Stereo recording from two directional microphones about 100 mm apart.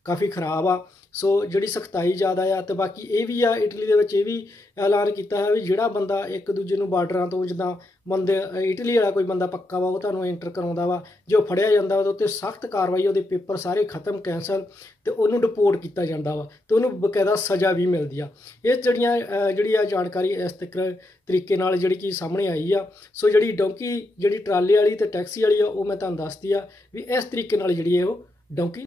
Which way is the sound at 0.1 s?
30° left (ahead or behind).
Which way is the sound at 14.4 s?
30° left (ahead or behind).